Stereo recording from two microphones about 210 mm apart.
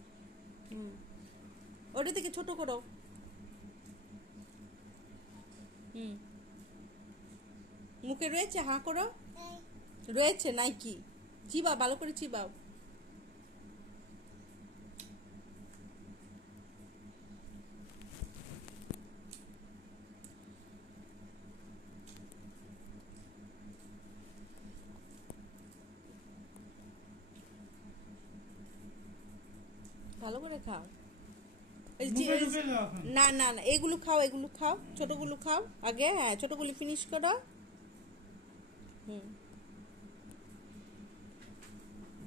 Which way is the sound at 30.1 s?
25° right (ahead or behind).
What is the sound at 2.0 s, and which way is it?
A woman's voice, 20° right (ahead or behind).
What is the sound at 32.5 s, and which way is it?
A man's voice, 40° right (ahead or behind).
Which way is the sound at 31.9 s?
30° right (ahead or behind).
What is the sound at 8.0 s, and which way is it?
A woman's voice, 30° right (ahead or behind).